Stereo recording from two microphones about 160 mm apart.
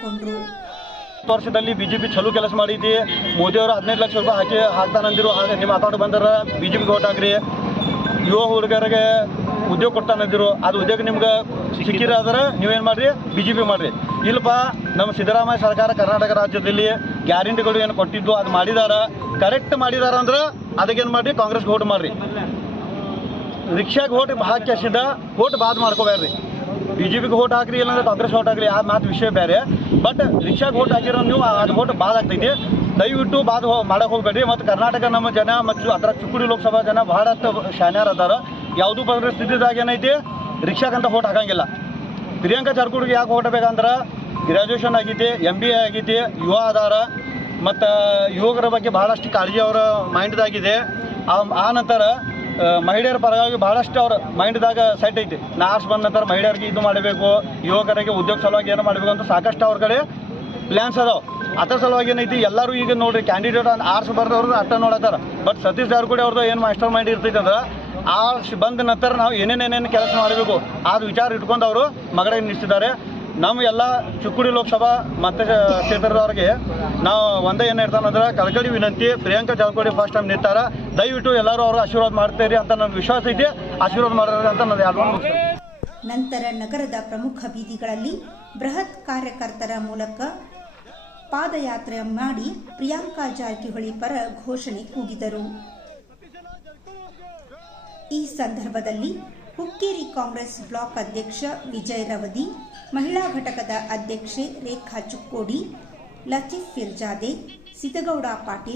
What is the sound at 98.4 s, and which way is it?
A woman's voice, 10° right (ahead or behind).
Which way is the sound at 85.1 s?
55° right (ahead or behind).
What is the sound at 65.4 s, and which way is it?
A man's voice, 5° left (ahead or behind).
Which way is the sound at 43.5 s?
5° left (ahead or behind).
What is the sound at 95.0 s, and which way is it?
Speech, 30° right (ahead or behind).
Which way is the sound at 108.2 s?
15° right (ahead or behind).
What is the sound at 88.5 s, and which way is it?
A woman's voice, 10° right (ahead or behind).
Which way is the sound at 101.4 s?
10° right (ahead or behind).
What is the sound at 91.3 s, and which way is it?
A woman's voice, 15° right (ahead or behind).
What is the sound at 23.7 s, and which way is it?
Speech, 5° left (ahead or behind).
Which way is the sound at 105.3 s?
5° left (ahead or behind).